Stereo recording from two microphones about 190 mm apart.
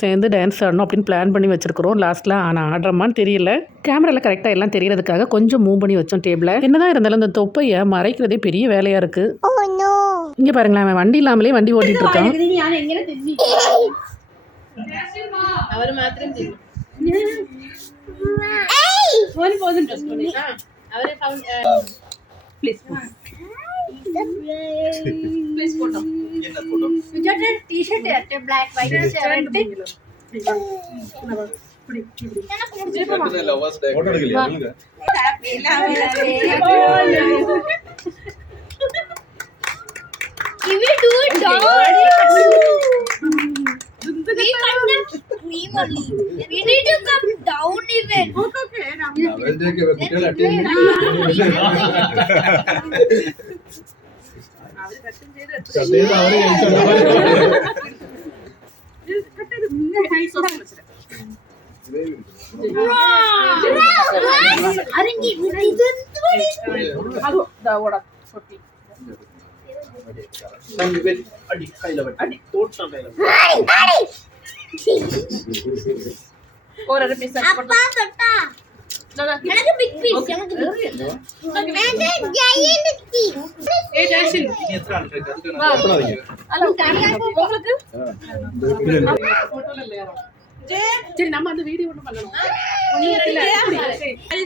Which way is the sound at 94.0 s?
Centre (ahead or behind).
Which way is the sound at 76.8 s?
10° right (ahead or behind).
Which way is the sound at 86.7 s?
40° right (ahead or behind).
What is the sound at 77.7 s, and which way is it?
A child's voice, 10° left (ahead or behind).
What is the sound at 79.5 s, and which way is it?
A child's voice, 10° left (ahead or behind).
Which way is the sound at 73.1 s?
Centre (ahead or behind).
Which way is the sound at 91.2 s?
Centre (ahead or behind).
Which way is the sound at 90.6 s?
25° right (ahead or behind).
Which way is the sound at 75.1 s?
50° left (ahead or behind).